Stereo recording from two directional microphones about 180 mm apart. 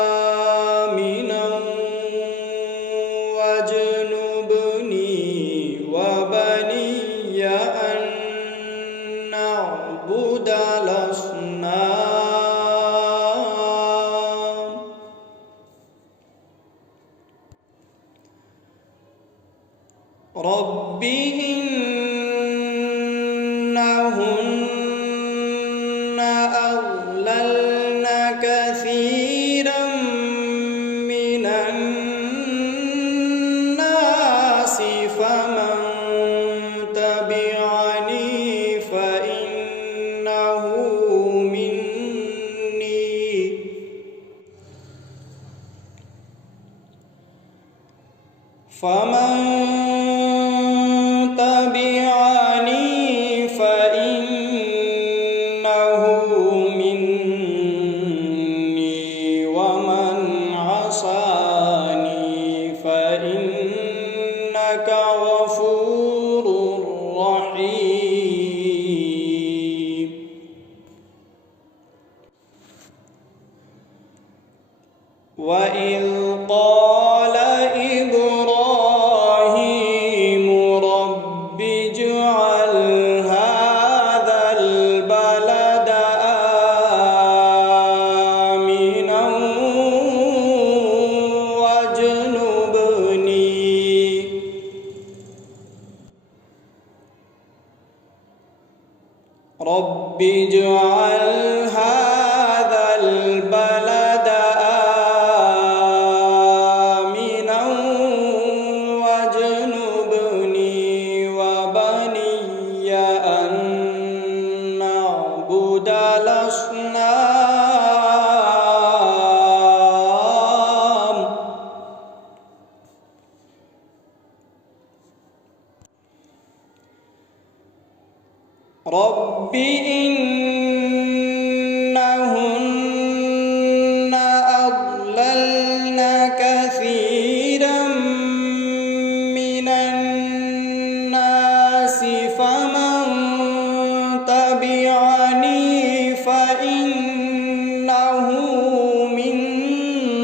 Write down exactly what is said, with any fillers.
minan wajnubni wa baniya an na'budal asnam. Rabbi innahunna adlalna kathiran minan nasi faman tabi'ani fa innahu minni faman tabi'ani fa innahu minni wa man 'asani fa innaka ghafurur rahim. Wa idh qala Ibrahim rabbi ij'al hadzal balada aminan wajnubni rabbi ij'al hadzal balada Rabbi innahunna adlalna kathiran minan nasi faman tabi'ani fa innahu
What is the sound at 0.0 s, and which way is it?
Music, 50° left (ahead or behind).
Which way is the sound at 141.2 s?
35° left (ahead or behind).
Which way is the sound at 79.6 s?
40° left (ahead or behind).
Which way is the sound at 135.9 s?
40° left (ahead or behind).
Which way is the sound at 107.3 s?
40° left (ahead or behind).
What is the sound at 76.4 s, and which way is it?
Chant, 40° left (ahead or behind).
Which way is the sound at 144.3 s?
35° left (ahead or behind).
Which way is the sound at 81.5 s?
40° left (ahead or behind).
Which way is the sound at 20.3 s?
50° left (ahead or behind).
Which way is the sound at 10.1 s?
50° left (ahead or behind).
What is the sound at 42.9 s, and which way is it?
Mantra, 50° left (ahead or behind).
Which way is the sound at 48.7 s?
40° left (ahead or behind).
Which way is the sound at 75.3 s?
40° left (ahead or behind).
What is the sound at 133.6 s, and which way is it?
Mantra, 35° left (ahead or behind).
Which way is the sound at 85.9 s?
40° left (ahead or behind).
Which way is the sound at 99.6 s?
40° left (ahead or behind).